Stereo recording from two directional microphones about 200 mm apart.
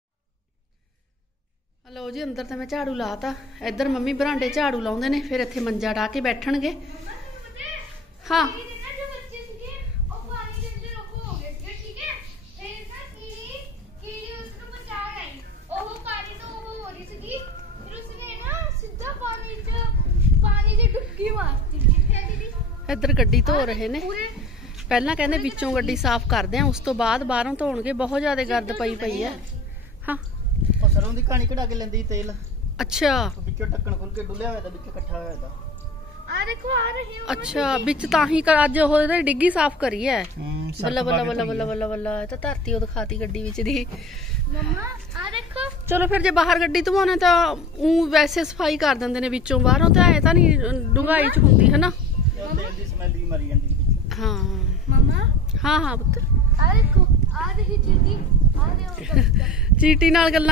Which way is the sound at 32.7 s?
Centre (ahead or behind).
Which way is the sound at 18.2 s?
10° right (ahead or behind).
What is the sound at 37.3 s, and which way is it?
A woman's voice, 5° right (ahead or behind).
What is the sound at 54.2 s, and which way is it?
Speech, centre (ahead or behind).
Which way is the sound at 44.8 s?
25° right (ahead or behind).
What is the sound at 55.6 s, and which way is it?
Speech, 5° right (ahead or behind).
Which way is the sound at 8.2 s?
Centre (ahead or behind).